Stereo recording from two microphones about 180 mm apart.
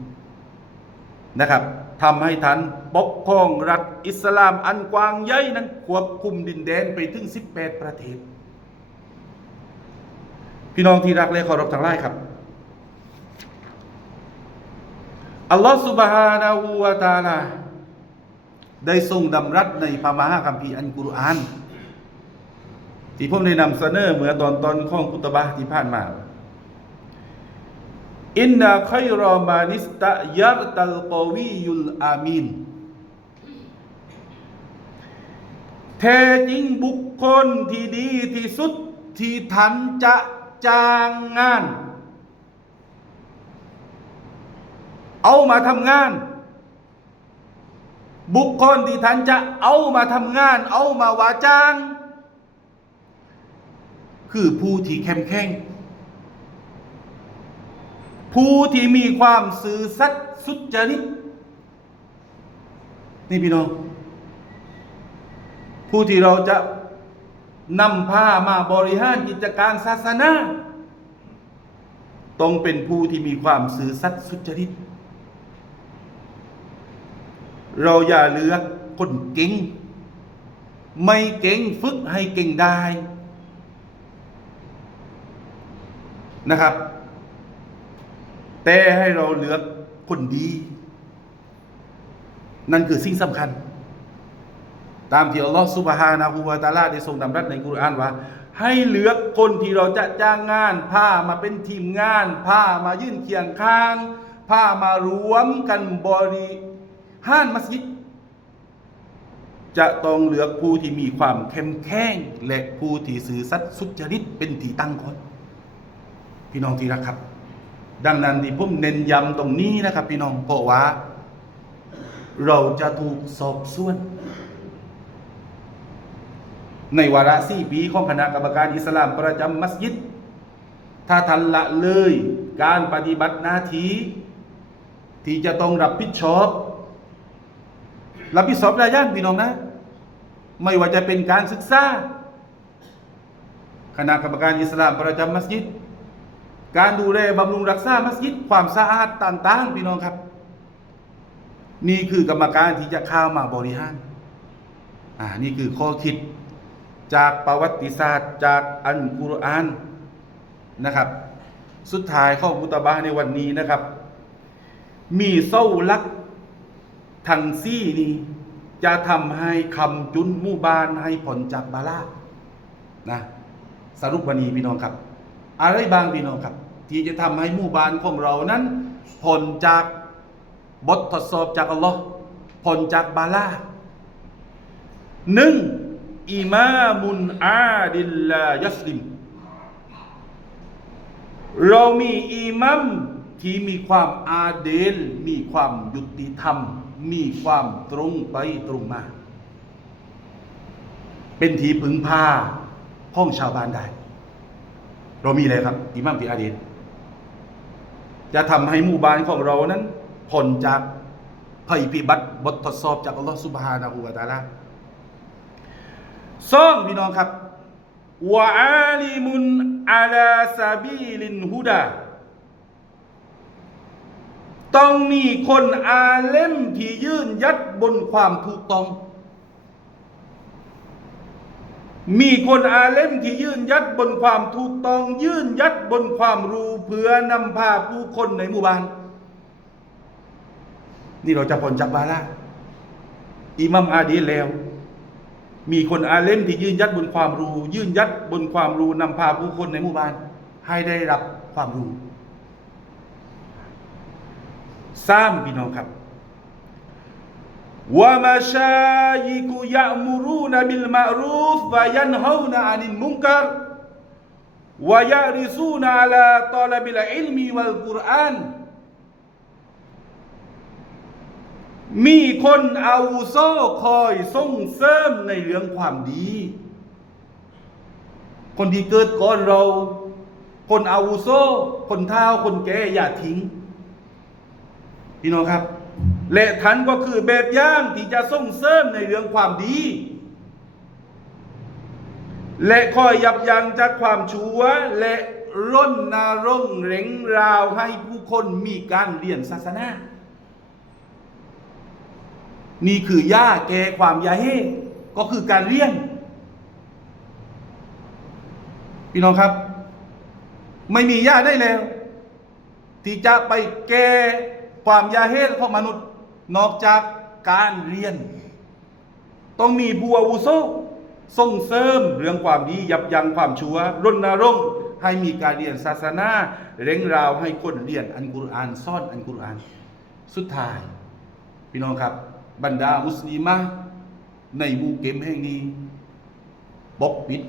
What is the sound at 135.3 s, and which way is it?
A man's voice, 15° right (ahead or behind).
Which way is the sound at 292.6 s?
10° right (ahead or behind).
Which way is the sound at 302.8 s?
15° right (ahead or behind).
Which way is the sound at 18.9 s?
20° right (ahead or behind).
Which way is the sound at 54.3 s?
20° right (ahead or behind).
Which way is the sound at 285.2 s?
15° right (ahead or behind).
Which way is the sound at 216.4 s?
10° right (ahead or behind).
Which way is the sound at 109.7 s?
10° right (ahead or behind).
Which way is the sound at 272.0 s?
10° right (ahead or behind).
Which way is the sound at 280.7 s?
15° right (ahead or behind).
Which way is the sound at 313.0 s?
20° right (ahead or behind).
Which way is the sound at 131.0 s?
15° right (ahead or behind).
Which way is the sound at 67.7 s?
10° right (ahead or behind).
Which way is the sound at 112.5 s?
20° right (ahead or behind).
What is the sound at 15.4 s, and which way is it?
A man's voice, 10° right (ahead or behind).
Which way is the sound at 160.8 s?
20° right (ahead or behind).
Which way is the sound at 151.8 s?
20° right (ahead or behind).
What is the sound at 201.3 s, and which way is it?
A man's voice, 15° right (ahead or behind).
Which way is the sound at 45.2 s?
15° right (ahead or behind).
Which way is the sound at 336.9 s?
20° right (ahead or behind).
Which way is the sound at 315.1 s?
15° right (ahead or behind).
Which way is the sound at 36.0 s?
10° right (ahead or behind).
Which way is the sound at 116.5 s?
15° right (ahead or behind).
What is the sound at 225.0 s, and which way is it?
A man's voice, 10° right (ahead or behind).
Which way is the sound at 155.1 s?
20° right (ahead or behind).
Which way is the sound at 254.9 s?
10° right (ahead or behind).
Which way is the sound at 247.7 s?
10° right (ahead or behind).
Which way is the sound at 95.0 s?
20° right (ahead or behind).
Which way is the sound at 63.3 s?
15° right (ahead or behind).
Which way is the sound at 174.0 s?
15° right (ahead or behind).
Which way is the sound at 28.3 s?
10° right (ahead or behind).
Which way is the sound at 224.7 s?
5° right (ahead or behind).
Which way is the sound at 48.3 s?
15° right (ahead or behind).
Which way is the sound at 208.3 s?
15° right (ahead or behind).